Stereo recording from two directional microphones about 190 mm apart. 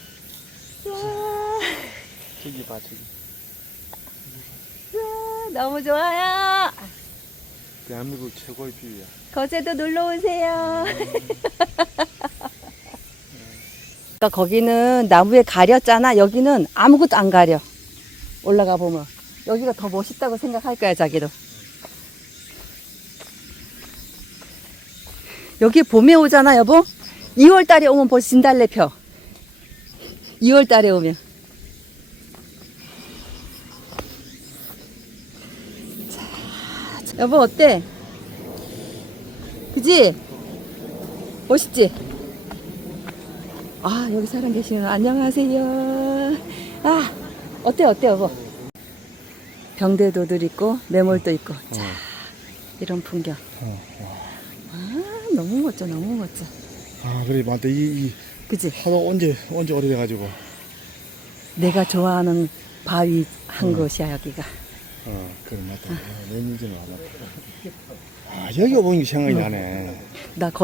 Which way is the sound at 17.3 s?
Centre (ahead or behind).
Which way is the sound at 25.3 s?
5° right (ahead or behind).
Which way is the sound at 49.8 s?
10° right (ahead or behind).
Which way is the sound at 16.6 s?
10° left (ahead or behind).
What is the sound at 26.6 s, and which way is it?
Speech, 30° right (ahead or behind).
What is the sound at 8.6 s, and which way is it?
Speech, centre (ahead or behind).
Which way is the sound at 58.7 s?
50° right (ahead or behind).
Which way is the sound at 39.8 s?
20° right (ahead or behind).